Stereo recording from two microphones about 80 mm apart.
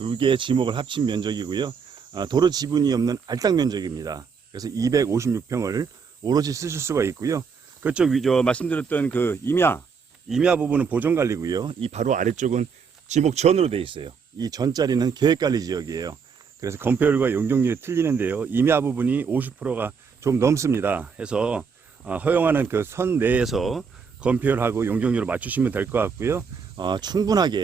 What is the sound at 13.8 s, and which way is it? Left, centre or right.
Speech, right.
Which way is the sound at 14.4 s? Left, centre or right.
Right.